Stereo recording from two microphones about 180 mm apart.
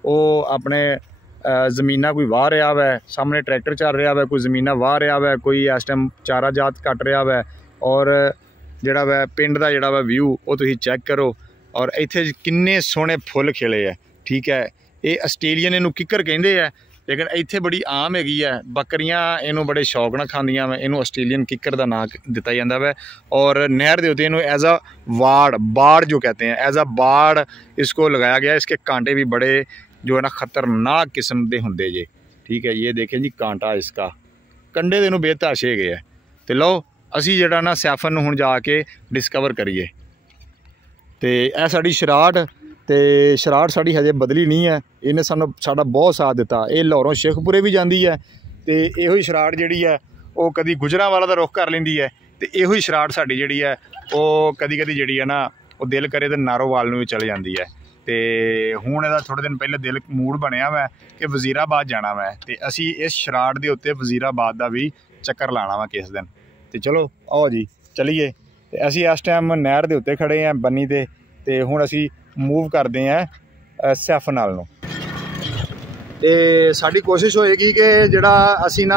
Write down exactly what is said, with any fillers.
ਉਹ ਆਪਣੇ ਜ਼ਮੀਨਾਂ ਕੋਈ ਵਾਹ ਰਿਹਾ ਵੈ, ਸਾਹਮਣੇ ਟਰੈਕਟਰ ਚੱਲ ਰਿਹਾ ਵੈ, ਕੋਈ ਜ਼ਮੀਨਾਂ ਵਾਹ ਰਿਹਾ ਵੈ, ਕੋਈ ਇਸ ਟਾਈਮ ਚਾਰਾ ਜਾਤ ਕੱਟ ਰਿਹਾ ਵੈ। ਔਰ ਜਿਹੜਾ ਵੈ ਪਿੰਡ ਦਾ ਜਿਹੜਾ ਵਾ ਵਿਊ ਉਹ ਤੁਸੀਂ ਚੈੱਕ ਕਰੋ। ਔਰ ਇੱਥੇ ਕਿੰਨੇ ਸੋਹਣੇ ਫੁੱਲ ਖਿਲੇ ਹੈ। ਠੀਕ ਹੈ, ਇਹ ਆਸਟ੍ਰੇਲੀਅਨ ਇਹਨੂੰ ਕਿੱਕਰ ਕਹਿੰਦੇ ਆ, ਲੇਕਿਨ ਇੱਥੇ ਬੜੀ ਆਮ ਹੈਗੀ ਹੈ। ਬੱਕਰੀਆਂ ਇਹਨੂੰ ਬੜੇ ਸ਼ੌਕ ਨਾਲ ਖਾਂਦੀਆਂ ਵਾ, ਇਹਨੂੰ ਆਸਟ੍ਰੇਲੀਅਨ ਕਿੱਕਰ ਦਾ ਨਾਂ ਦਿੱਤਾ ਜਾਂਦਾ ਵੈ। और नहर ਦੇ ਉੱਤੇ ਇਹਨੂੰ एज अ वाड़ बाड़ जो कहते हैं, एज अ बाड़ इसको लगाया गया। इसके कांटे भी बड़े जो है ना खतरनाक किस्म के होंगे जे। ठीक है, ये देखें जी कांटा इसका, कंडे दे बेतहाशे गए है। तो लो असी जरा ना सैफन हुण जाके डिस्कवर करिए। तो यह साड़ी शराट, तो शराट साड़ी हजे बदली नहीं है, इन्हें सानू साडा बहुत साथ दिता। ये लाहौरों शेखपुरे भी जाती है, तो यो ही शराट जी है वो कभी गुजरांवाला का रुख कर लेंदी है। तो यो ही शराट साड़ी जी है वो कभी कभी जी है ना वो दिल करे तो नारोवाल में भी चल जाती है। तो हुण इहदा थोड़े दिन पहले दिल मूड बनया वै कि वजीराबाद जाना वै, तो असी इस शराट के उत्ते वजीराबाद का भी चक्कर लाना वा किस दिन। तो चलो आओ जी चलीए। तो असी इस टाइम नहर के उत्ते खड़े हैं बन्नी ते, तो हुण असी मूव करते हैं सैफन नाल नूं। ते साडी कोशिश होएगी कि जिहड़ा असी ना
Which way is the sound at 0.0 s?
20° left (ahead or behind).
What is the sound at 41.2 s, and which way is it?
Speech, centre (ahead or behind).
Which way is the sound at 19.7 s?
5° left (ahead or behind).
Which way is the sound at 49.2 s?
40° right (ahead or behind).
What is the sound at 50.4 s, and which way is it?
Speech, 10° left (ahead or behind).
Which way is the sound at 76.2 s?
25° right (ahead or behind).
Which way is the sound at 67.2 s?
25° right (ahead or behind).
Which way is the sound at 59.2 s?
5° left (ahead or behind).